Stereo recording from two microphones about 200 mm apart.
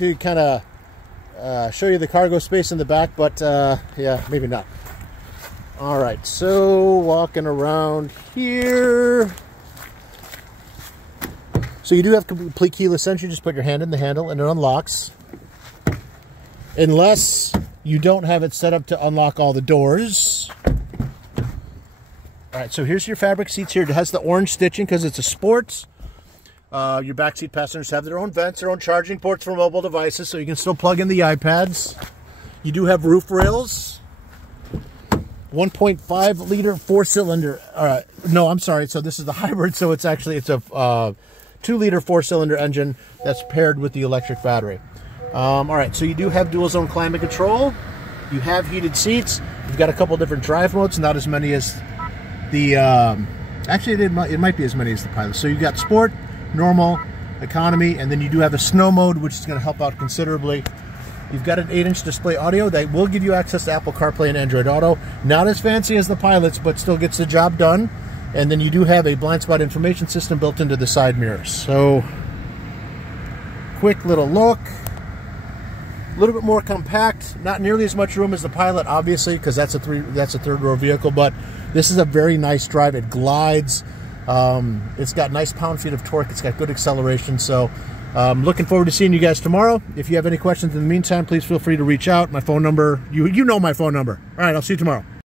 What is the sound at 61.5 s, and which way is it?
Speech, 5° right (ahead or behind).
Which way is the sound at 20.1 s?
70° right (ahead or behind).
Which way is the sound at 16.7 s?
50° right (ahead or behind).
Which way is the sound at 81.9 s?
20° right (ahead or behind).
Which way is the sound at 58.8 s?
20° left (ahead or behind).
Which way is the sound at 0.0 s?
20° left (ahead or behind).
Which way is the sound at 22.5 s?
5° right (ahead or behind).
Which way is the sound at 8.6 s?
5° right (ahead or behind).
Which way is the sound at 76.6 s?
5° left (ahead or behind).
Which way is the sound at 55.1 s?
5° left (ahead or behind).